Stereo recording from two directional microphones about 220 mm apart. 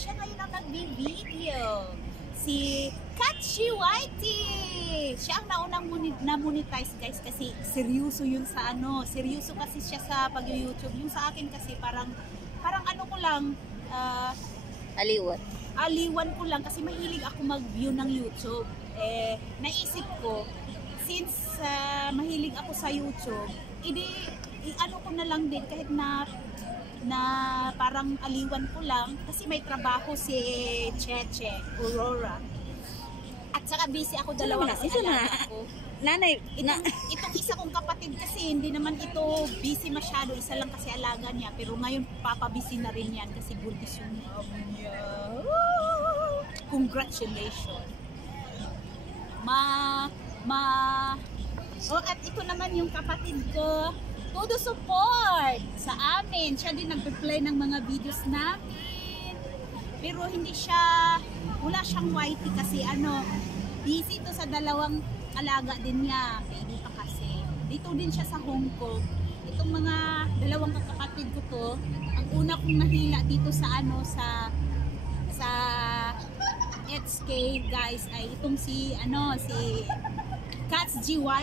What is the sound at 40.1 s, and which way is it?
Female singing, 5° left (ahead or behind).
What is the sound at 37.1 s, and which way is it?
Speech, 25° left (ahead or behind).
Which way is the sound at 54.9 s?
5° left (ahead or behind).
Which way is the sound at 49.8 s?
30° left (ahead or behind).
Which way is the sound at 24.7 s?
25° left (ahead or behind).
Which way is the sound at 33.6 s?
30° left (ahead or behind).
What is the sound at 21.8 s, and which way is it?
Child singing, 30° left (ahead or behind).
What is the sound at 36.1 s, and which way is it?
A woman's voice, 40° left (ahead or behind).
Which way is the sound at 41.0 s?
30° left (ahead or behind).